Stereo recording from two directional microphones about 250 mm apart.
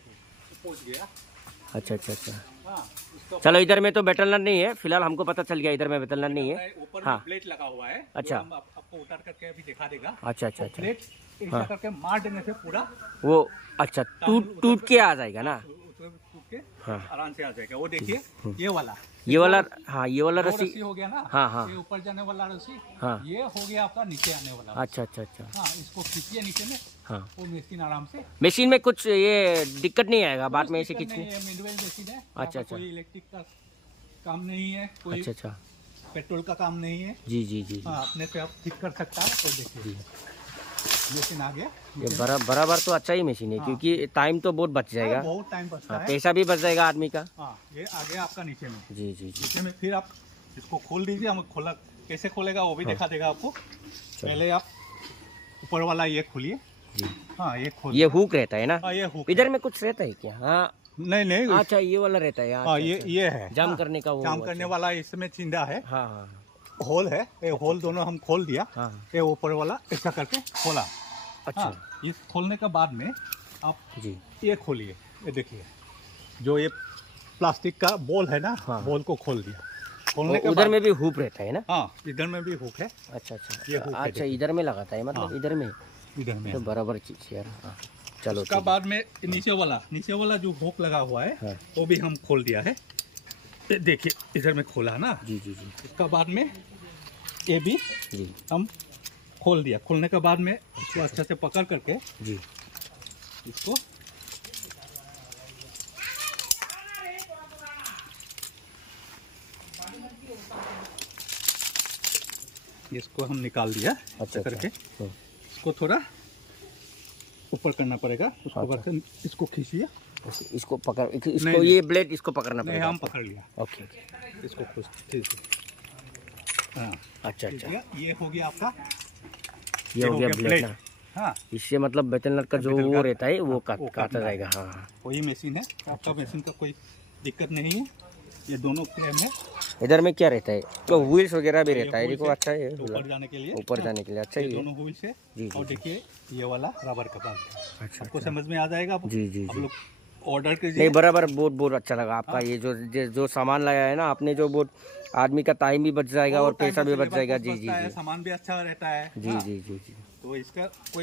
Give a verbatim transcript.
पहुंच गया। अच्छा अच्छा अच्छा हाँ, चलो इधर में तो बैटलनर नहीं है फिलहाल, हमको पता चल गया इधर में बैटलनर नहीं है। ऊपर हाँ प्लेट लगा हुआ है। अच्छा हम आप, आपको उतार करके अभी दिखा देगा। अच्छा अच्छा अच्छा प्लेट हाँ। करके मार देने से पूरा वो अच्छा टूट टूट के आ जाएगा ना, टूट के हाँ आराम से आ जाएगा। वो देखिए ये वाला ये वाला हाँ ये वाला रस्सी हो गया ना। हाँ हाँ ये ऊपर जाने वाला रस्सी हाँ ये हो गया आपका नीचे आने वाला। अच्छा अच्छा अच्छा हाँ इसको खींचिए नीचे में हाँ वो मशीन आराम से, मशीन में कुछ ये दिक्कत नहीं आएगा बाद में ऐसे खींचने। मैनुअल मशीन है। अच्छा अच्छा कोई इलेक्ट्रिक का काम नहीं है, कोई अच्छा अच्छा पेट्रोल का काम नहीं है। जी जी जी हाँ अपने से आप ठीक कर सकता है। तो देखिए मशीन आ गया ये बरा, बराबर तो अच्छा ही मशीन है हाँ। क्योंकि टाइम तो बहुत बच जाएगा, बहुत टाइम बचता है, पैसा भी बच जाएगा आदमी का हाँ। ये आ गया आपका नीचे में। जी जी जी नीचे में फिर आप इसको खोल दीजिए, हम खोला कैसे खोलेगा वो भी हाँ। दिखा देगा आपको। पहले आप ऊपर वाला ये खोलिए हाँ ये खोल, ये हुक रहता है ना हाँ, ये हुक इधर में कुछ रहता है क्या? हाँ नहीं नहीं अच्छा ये वाला रहता है हाँ। ये ये है जाम करने का, वो जाम करने वाला इसमें चिंदा है हाँ हाँ होल है। ये होल दोनों हम खोल दिया हाँ। ये ऊपर वाला ऐसा करके खोला। अच्छा हाँ, इस खोलने के बाद में आप जी ये खोलिए, ये देखिए जो ये प्लास्टिक का बॉल है ना हाँ। बॉल को खोल दिया। खोलने के उधर में भी हुक रहता है ना हाँ, इधर में भी हुक है। अच्छा अच्छा ये अच्छा इधर में लगाता है मतलब इधर में इधर में तो बराबर चीज यार हाँ। चलो उसका बाद में नीचे वाला नीचे वाला जो हुक लगा हुआ है हाँ। वो भी हम खोल दिया है। देखिए इधर में खोला ना जी जी जी उसका बाद में ये भी जी हम खोल दिया। खोलने के बाद में इसको अच्छा से पकड़ करके जी इसको इसको हम निकाल दिया अच्छा करके। इसको थोड़ा ऊपर करना पड़ेगा, उसको अच्छा। इसको खींचिए, इसको पकड़ इसको ये ब्लेड इसको पकड़ना पड़ेगा। हम पकड़ लिया ओके ओके इसको खींच हाँ अच्छा अच्छा ये हो गया आपका, ये हो गया ब्लेड हाँ। इससे मतलब बैटलनर का जो वो रहता है वो काट काटा जाएगा हाँ। वही मशीन है आपका, मशीन का कोई दिक्कत नहीं है। ये दोनों फ्रेम है। इधर में क्या रहता है तो व्हील्स वगैरह भी रहता है देखो अच्छा है ऊपर जाने के लिए, ऊपर जाने के लिए अच्छा है दोनों व्हील्स है जी। और देखिए ये वाला रबर का पार्ट अच्छा आपको समझ में आ जाएगा जी जी आप लोग ऑर्डर कीजिए। बराबर बहुत बहुत अच्छा लगा आपका ये जो जो सामान लाया है ना आपने, जो बहुत आदमी का टाइम भी बच जाएगा और पैसा भी बच जाएगा जी जी। सामान भी अच्छा रहता है जी जी जी जी। तो इसका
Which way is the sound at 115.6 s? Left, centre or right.
Left.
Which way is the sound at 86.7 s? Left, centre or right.
Centre.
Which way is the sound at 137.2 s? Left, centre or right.
Left.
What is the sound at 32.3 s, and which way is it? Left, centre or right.
Speech, centre.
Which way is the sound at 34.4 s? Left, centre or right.
Right.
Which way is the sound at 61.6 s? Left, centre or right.
Right.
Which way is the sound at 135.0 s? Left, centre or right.
Centre.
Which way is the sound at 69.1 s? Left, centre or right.
Centre.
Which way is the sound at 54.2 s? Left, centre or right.
Left.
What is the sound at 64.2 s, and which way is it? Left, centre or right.
Speech, centre.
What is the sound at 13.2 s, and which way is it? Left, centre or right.
Speech, centre.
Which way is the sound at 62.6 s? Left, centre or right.
Centre.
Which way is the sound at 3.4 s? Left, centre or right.
Centre.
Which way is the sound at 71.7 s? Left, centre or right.
Left.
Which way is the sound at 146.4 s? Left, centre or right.
Centre.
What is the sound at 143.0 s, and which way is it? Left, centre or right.
Speech, left.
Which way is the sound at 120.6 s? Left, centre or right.
Centre.